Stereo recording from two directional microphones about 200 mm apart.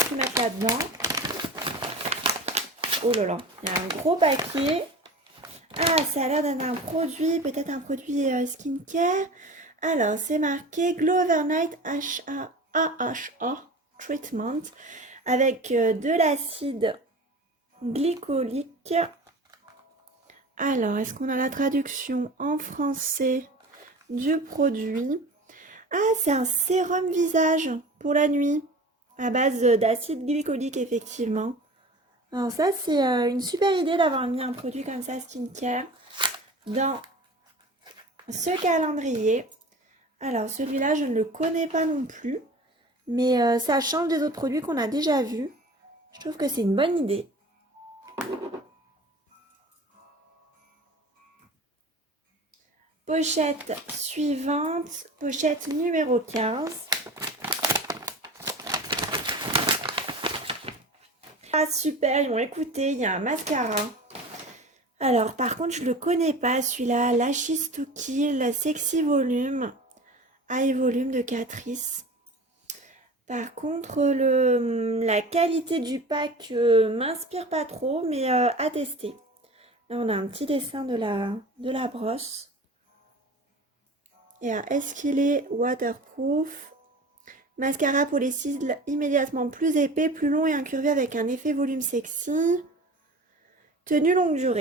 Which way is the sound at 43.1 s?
20° right (ahead or behind).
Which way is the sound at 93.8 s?
40° right (ahead or behind).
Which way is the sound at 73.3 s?
35° right (ahead or behind).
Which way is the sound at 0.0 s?
15° right (ahead or behind).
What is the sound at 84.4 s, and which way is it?
Speech, 40° right (ahead or behind).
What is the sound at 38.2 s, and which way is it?
Speech, 35° right (ahead or behind).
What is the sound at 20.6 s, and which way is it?
Speech, 40° right (ahead or behind).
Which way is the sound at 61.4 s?
35° right (ahead or behind).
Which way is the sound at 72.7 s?
35° right (ahead or behind).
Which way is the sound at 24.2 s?
45° right (ahead or behind).